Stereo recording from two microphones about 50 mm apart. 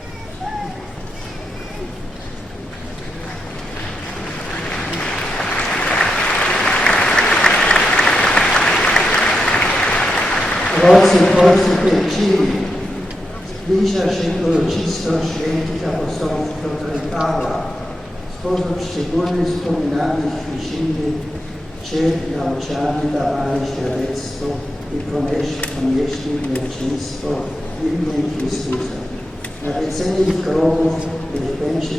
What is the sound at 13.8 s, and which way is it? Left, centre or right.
A man's voice, centre.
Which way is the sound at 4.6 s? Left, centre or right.
Centre.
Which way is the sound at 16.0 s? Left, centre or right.
Centre.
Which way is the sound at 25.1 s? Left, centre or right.
Centre.